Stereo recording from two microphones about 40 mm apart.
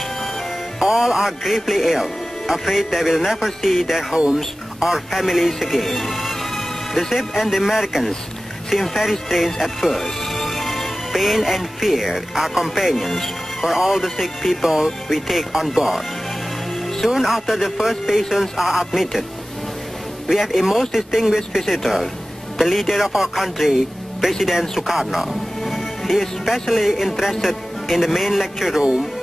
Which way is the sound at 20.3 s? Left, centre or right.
Centre.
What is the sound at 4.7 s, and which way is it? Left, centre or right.
Speech, centre.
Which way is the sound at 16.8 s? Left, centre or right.
Centre.